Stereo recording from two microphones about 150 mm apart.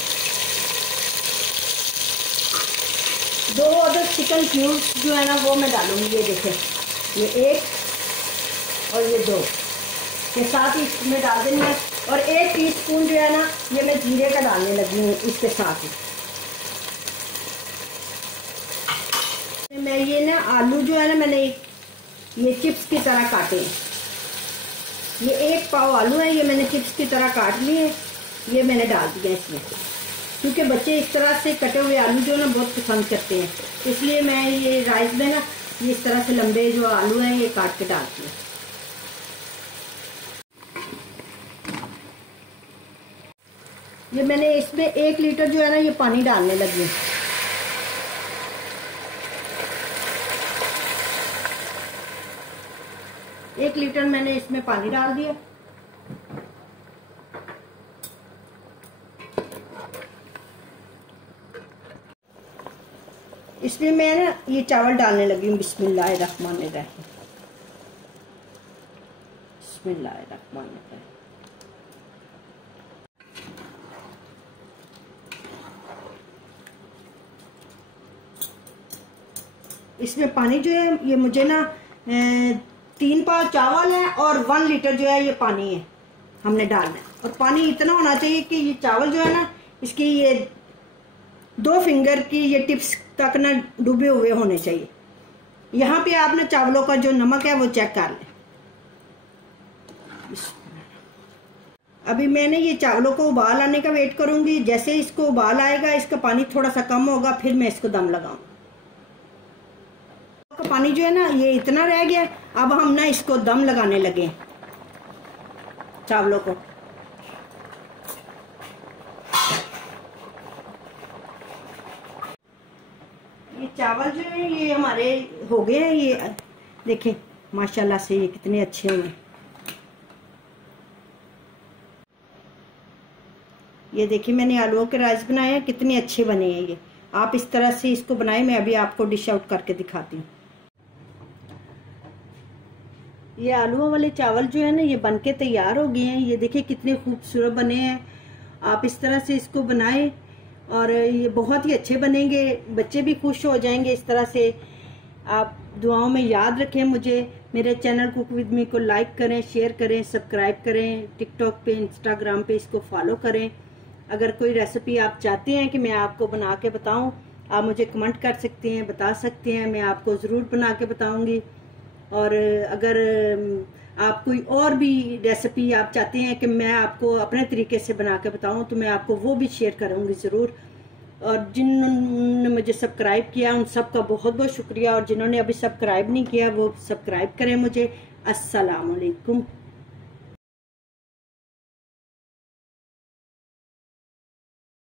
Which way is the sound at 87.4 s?
50° left (ahead or behind).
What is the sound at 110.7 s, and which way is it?
A woman's voice, 50° left (ahead or behind).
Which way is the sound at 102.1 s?
60° left (ahead or behind).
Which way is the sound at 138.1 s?
45° left (ahead or behind).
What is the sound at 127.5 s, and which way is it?
A woman's voice, 50° left (ahead or behind).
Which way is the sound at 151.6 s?
70° left (ahead or behind).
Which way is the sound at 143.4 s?
50° left (ahead or behind).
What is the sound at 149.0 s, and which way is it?
A woman's voice, 70° left (ahead or behind).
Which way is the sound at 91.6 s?
55° left (ahead or behind).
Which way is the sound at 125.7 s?
50° left (ahead or behind).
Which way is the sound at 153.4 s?
50° left (ahead or behind).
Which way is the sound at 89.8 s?
55° left (ahead or behind).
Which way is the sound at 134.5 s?
50° left (ahead or behind).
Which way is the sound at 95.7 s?
50° left (ahead or behind).